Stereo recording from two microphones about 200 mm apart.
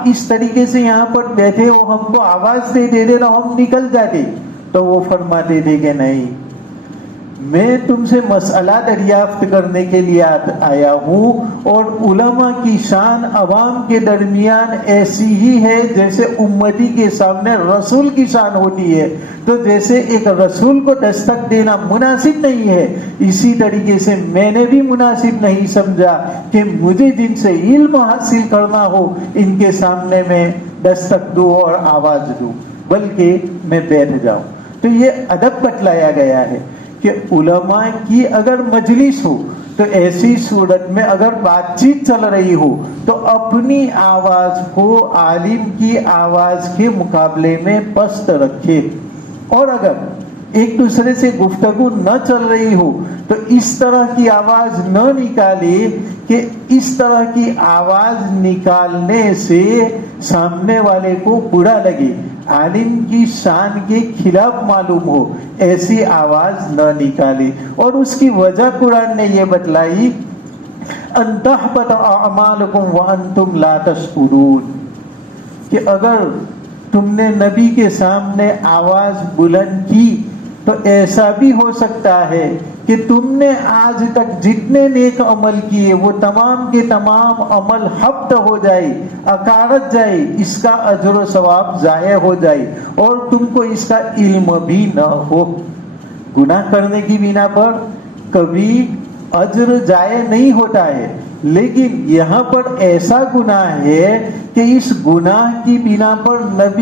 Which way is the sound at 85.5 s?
40° left (ahead or behind).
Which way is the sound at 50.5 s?
40° left (ahead or behind).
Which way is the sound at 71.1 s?
40° left (ahead or behind).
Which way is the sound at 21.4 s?
40° left (ahead or behind).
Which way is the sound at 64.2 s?
40° left (ahead or behind).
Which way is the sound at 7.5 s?
40° left (ahead or behind).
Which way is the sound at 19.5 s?
40° left (ahead or behind).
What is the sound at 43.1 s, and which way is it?
A man's voice, 40° left (ahead or behind).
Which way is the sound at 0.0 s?
40° left (ahead or behind).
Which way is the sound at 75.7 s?
40° left (ahead or behind).